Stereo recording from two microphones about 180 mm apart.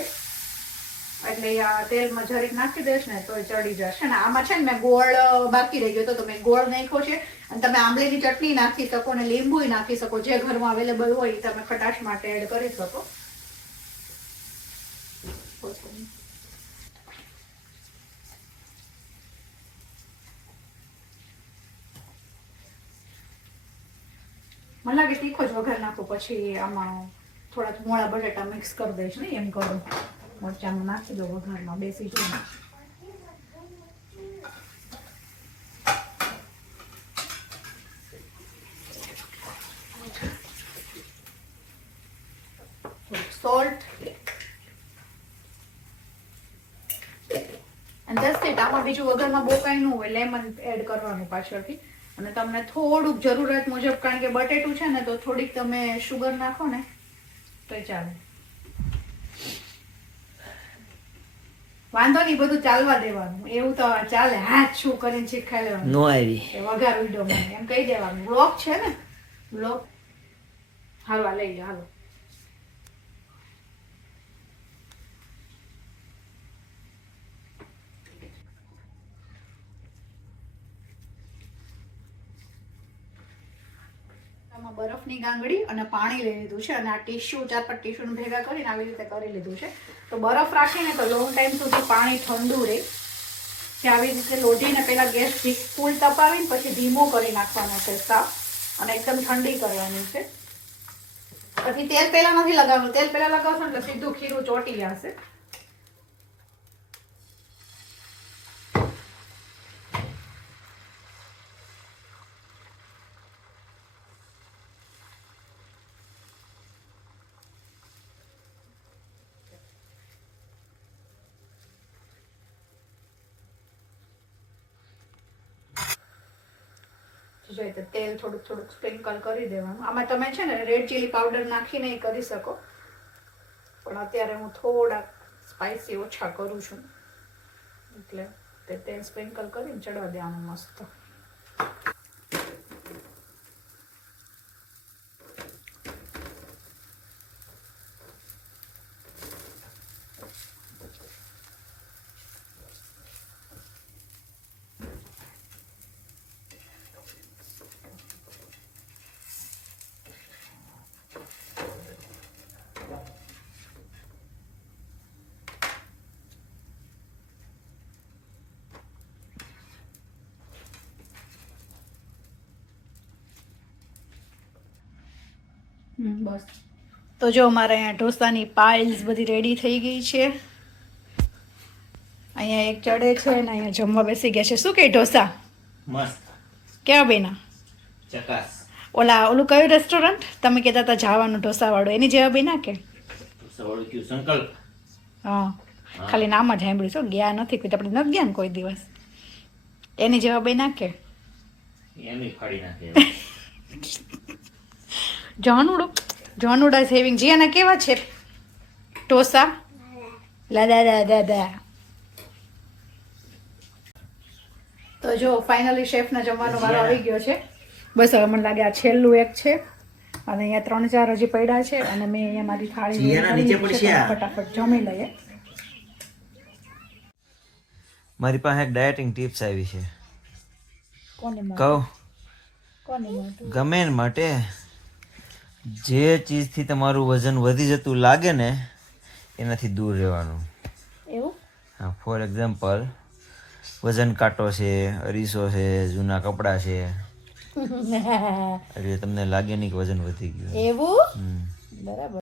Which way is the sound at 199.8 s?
5° right (ahead or behind).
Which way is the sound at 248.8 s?
Centre (ahead or behind).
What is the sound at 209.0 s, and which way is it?
Speech, centre (ahead or behind).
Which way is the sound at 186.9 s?
Centre (ahead or behind).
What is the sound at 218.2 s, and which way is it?
Speech, 15° right (ahead or behind).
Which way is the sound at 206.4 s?
10° right (ahead or behind).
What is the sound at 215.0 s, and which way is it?
A woman's voice, 5° right (ahead or behind).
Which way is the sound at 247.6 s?
35° left (ahead or behind).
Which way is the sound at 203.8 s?
Centre (ahead or behind).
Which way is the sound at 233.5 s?
Centre (ahead or behind).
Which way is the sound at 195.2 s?
Centre (ahead or behind).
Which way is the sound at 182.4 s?
Centre (ahead or behind).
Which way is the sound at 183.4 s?
15° right (ahead or behind).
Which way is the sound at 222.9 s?
75° right (ahead or behind).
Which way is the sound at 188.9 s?
Centre (ahead or behind).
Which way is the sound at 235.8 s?
5° left (ahead or behind).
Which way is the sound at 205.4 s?
Centre (ahead or behind).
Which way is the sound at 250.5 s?
35° left (ahead or behind).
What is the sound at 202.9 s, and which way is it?
A woman's voice, 5° right (ahead or behind).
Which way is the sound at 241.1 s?
35° left (ahead or behind).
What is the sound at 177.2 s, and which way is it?
A woman's voice, centre (ahead or behind).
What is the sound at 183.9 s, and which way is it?
Speech, 5° right (ahead or behind).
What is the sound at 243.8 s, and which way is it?
Speech, 5° left (ahead or behind).